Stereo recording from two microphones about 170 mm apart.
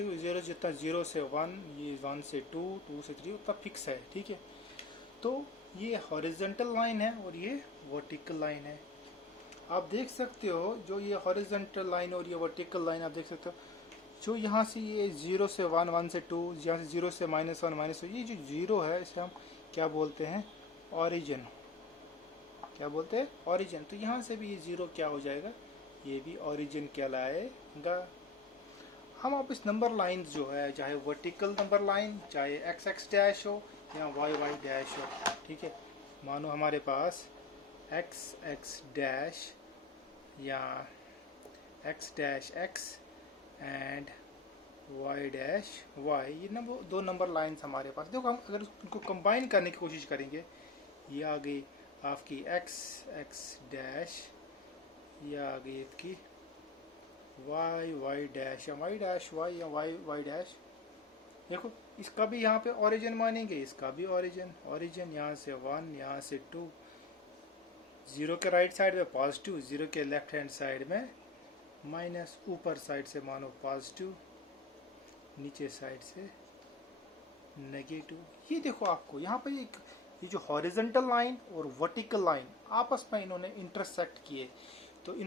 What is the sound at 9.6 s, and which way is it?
Speech, 35° left (ahead or behind).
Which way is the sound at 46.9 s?
40° left (ahead or behind).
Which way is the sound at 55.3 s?
55° left (ahead or behind).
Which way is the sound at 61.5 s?
30° left (ahead or behind).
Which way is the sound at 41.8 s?
65° left (ahead or behind).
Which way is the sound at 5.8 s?
40° left (ahead or behind).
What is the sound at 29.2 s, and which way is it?
Speech, 25° left (ahead or behind).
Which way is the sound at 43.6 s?
60° left (ahead or behind).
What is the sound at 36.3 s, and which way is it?
Speech, 50° left (ahead or behind).